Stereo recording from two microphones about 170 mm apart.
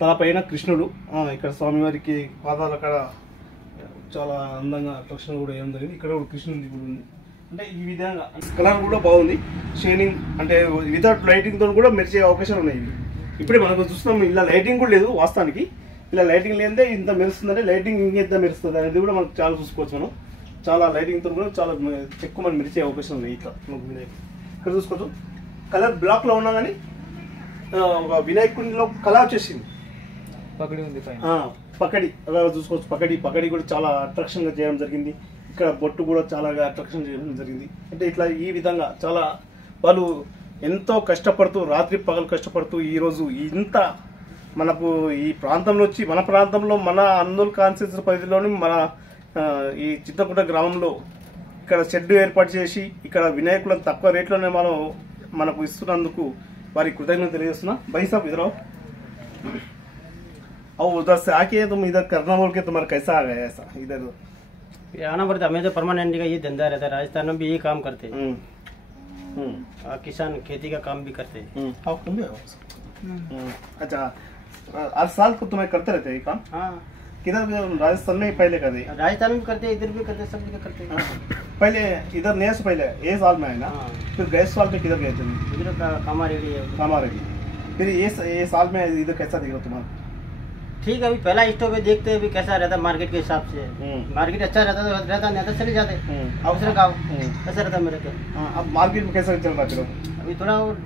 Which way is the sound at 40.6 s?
15° right (ahead or behind).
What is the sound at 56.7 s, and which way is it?
A man's voice, 10° right (ahead or behind).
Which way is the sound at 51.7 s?
10° right (ahead or behind).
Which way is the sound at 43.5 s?
10° right (ahead or behind).